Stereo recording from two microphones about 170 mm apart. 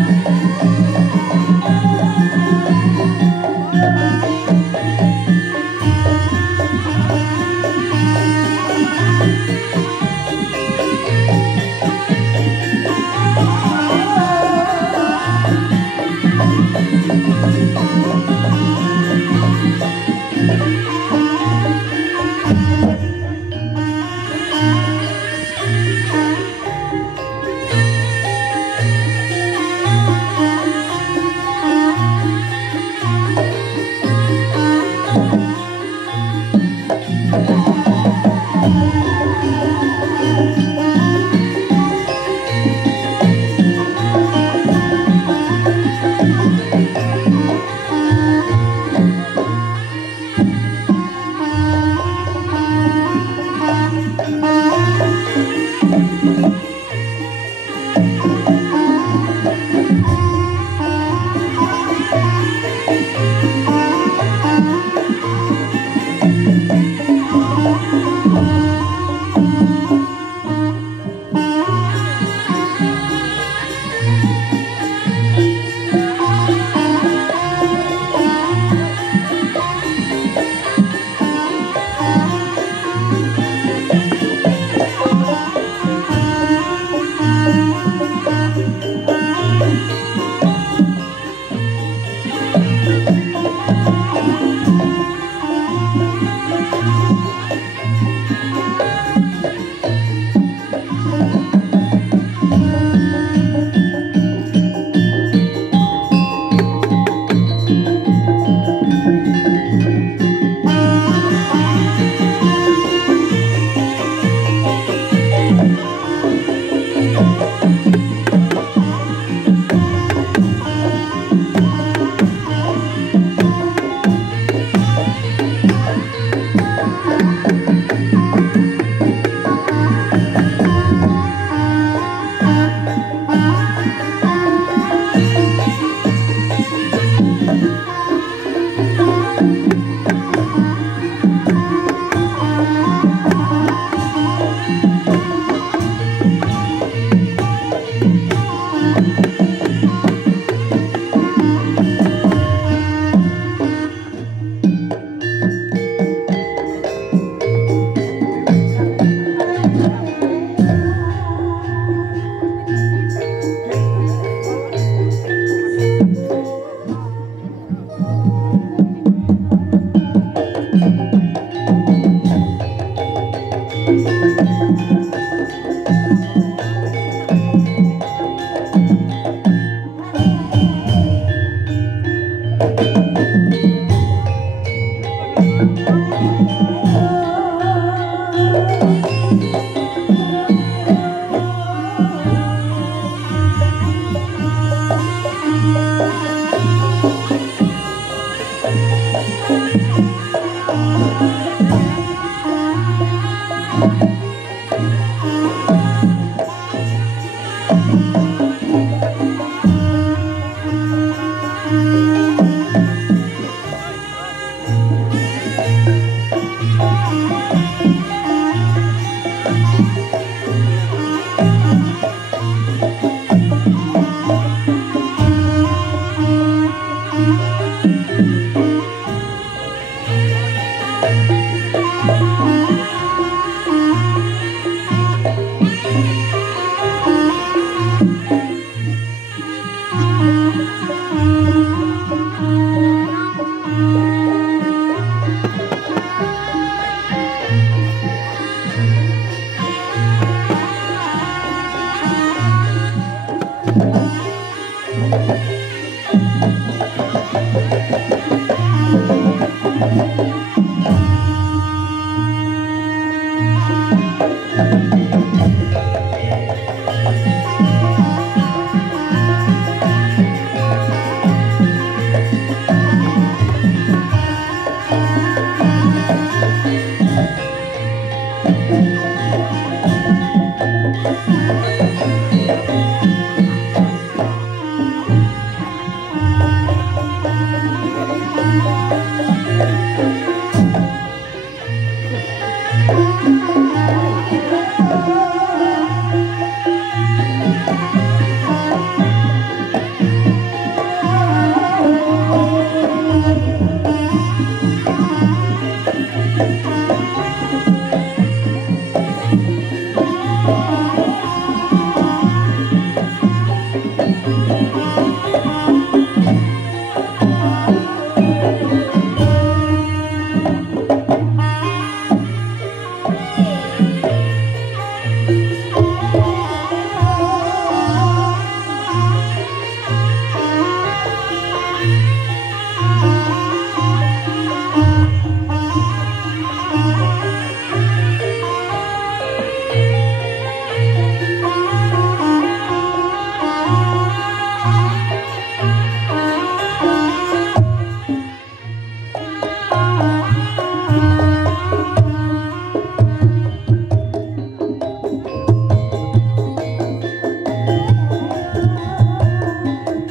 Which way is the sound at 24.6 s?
20° right (ahead or behind).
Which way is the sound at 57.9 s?
20° right (ahead or behind).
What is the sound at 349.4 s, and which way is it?
Music, 10° left (ahead or behind).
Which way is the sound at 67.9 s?
20° right (ahead or behind).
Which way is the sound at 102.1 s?
25° right (ahead or behind).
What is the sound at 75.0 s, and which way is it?
Music, 30° right (ahead or behind).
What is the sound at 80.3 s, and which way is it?
Music, 25° right (ahead or behind).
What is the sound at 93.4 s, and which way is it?
Music, 15° right (ahead or behind).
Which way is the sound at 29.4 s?
25° right (ahead or behind).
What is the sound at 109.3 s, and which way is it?
Music, 25° right (ahead or behind).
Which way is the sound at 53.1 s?
20° right (ahead or behind).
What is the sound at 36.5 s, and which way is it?
Music, 25° right (ahead or behind).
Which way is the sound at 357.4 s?
10° right (ahead or behind).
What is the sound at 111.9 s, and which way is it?
Music, 35° right (ahead or behind).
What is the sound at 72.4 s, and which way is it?
Music, 25° right (ahead or behind).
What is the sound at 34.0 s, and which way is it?
Music, 25° right (ahead or behind).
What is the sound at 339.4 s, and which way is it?
Music, 10° left (ahead or behind).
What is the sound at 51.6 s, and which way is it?
Music, 25° right (ahead or behind).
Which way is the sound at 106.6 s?
Centre (ahead or behind).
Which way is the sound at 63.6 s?
20° right (ahead or behind).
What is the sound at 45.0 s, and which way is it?
Music, 25° right (ahead or behind).